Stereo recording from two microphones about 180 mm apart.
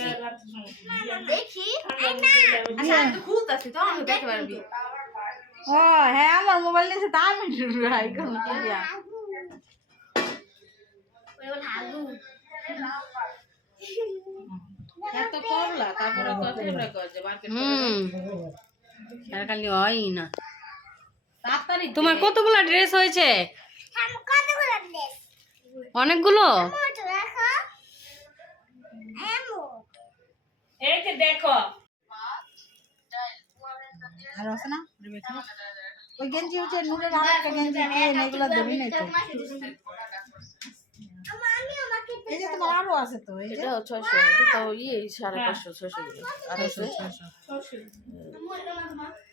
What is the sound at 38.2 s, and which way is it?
A child's voice, 20° left (ahead or behind).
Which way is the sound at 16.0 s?
60° left (ahead or behind).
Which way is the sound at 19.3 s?
10° left (ahead or behind).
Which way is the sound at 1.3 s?
20° right (ahead or behind).